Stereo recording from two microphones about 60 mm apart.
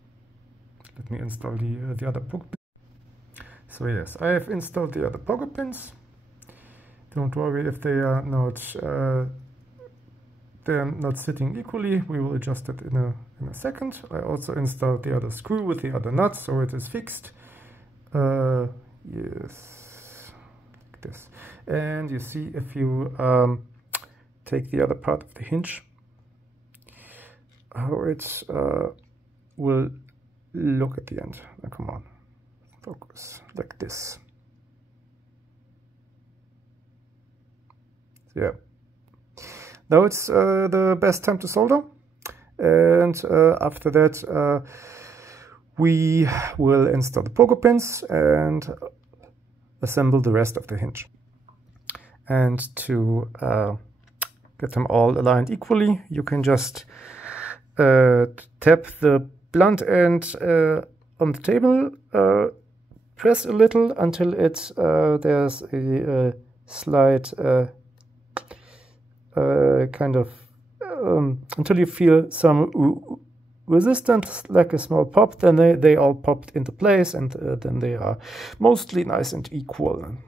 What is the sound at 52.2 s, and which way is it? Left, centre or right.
Speech, right.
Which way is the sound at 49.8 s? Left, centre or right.
Right.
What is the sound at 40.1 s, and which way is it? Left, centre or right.
Speech, right.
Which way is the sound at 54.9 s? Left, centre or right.
Centre.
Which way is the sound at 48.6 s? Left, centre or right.
Right.